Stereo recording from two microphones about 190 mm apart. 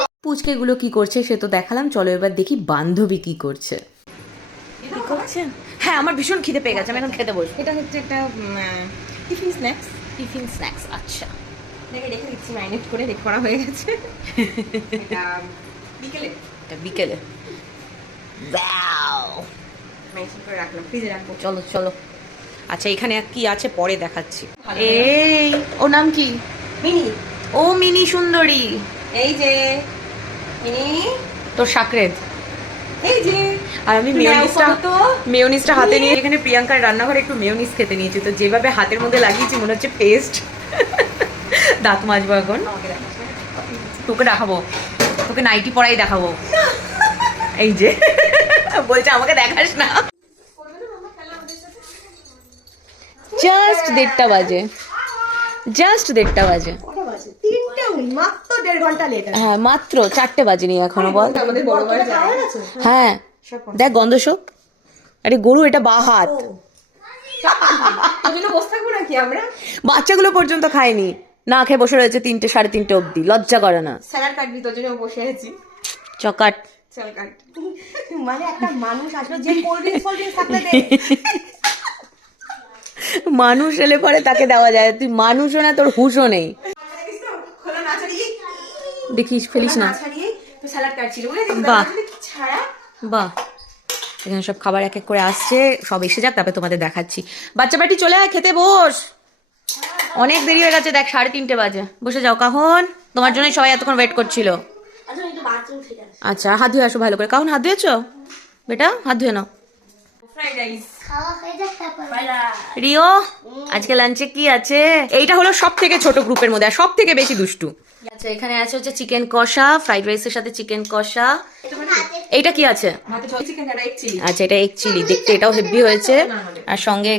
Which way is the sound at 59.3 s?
30° right (ahead or behind).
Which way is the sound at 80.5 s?
5° right (ahead or behind).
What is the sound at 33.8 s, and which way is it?
A woman's voice, 5° right (ahead or behind).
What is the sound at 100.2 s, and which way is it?
Speech, 10° right (ahead or behind).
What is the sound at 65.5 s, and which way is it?
Speech, 75° right (ahead or behind).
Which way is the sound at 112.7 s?
10° right (ahead or behind).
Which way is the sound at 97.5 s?
10° right (ahead or behind).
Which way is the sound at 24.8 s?
10° right (ahead or behind).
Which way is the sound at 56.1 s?
60° right (ahead or behind).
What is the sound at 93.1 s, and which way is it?
A woman's voice, centre (ahead or behind).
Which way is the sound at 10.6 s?
5° right (ahead or behind).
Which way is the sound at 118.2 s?
15° left (ahead or behind).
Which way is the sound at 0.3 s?
20° left (ahead or behind).